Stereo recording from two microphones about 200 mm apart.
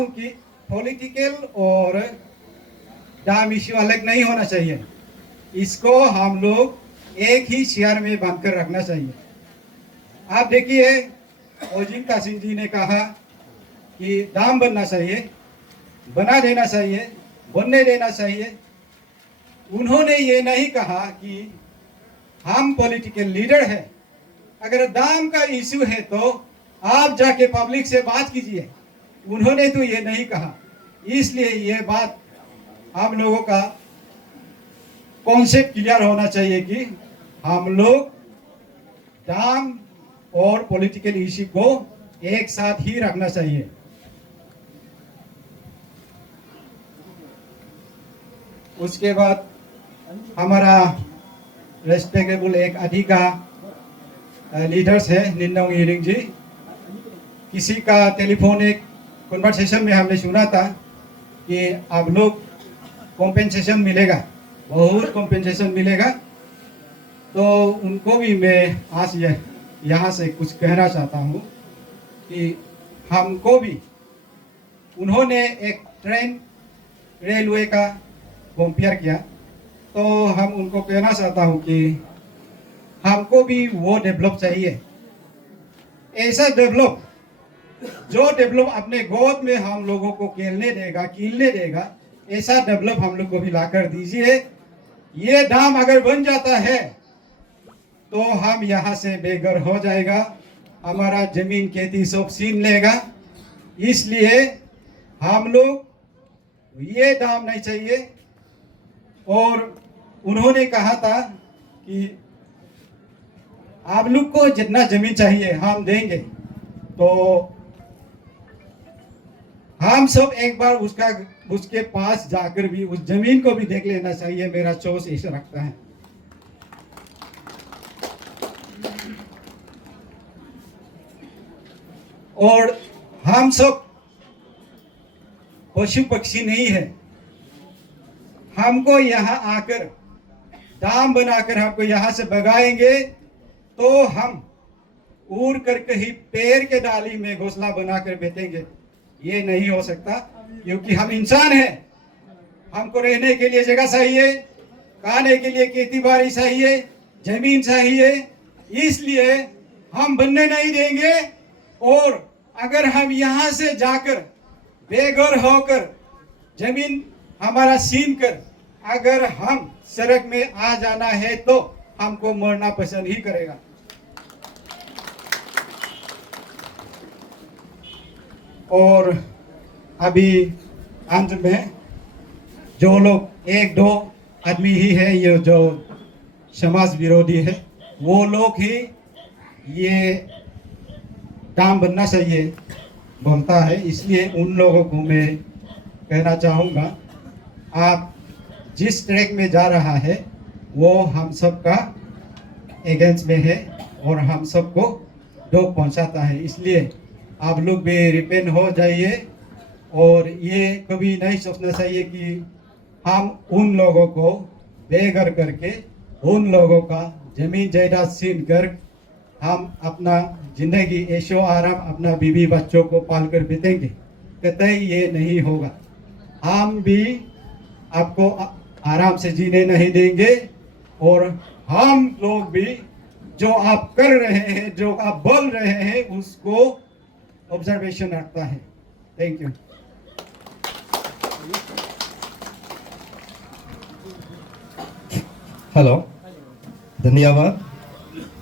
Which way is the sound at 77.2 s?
60° right (ahead or behind).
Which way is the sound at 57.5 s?
60° right (ahead or behind).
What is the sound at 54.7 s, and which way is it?
A man's voice, 55° right (ahead or behind).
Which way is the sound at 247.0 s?
30° left (ahead or behind).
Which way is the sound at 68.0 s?
55° right (ahead or behind).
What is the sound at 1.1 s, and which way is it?
A man's voice, 60° right (ahead or behind).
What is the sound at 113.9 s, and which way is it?
A man's voice, 60° right (ahead or behind).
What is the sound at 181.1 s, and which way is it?
A man's voice, 45° right (ahead or behind).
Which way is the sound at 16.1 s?
60° right (ahead or behind).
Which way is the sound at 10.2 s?
60° right (ahead or behind).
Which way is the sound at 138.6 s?
60° right (ahead or behind).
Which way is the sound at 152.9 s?
60° right (ahead or behind).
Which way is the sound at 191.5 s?
55° right (ahead or behind).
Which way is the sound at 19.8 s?
55° right (ahead or behind).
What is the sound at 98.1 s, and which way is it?
A man's voice, 60° right (ahead or behind).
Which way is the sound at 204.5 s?
55° right (ahead or behind).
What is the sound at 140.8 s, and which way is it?
A man's voice, 55° right (ahead or behind).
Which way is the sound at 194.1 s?
55° right (ahead or behind).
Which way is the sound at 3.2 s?
60° right (ahead or behind).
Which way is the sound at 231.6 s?
55° right (ahead or behind).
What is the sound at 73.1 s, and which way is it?
A man's voice, 55° right (ahead or behind).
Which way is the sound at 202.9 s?
55° right (ahead or behind).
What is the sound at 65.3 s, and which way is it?
A man's voice, 60° right (ahead or behind).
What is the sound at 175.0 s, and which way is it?
Typewriter, 20° left (ahead or behind).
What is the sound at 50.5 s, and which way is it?
A man's voice, 60° right (ahead or behind).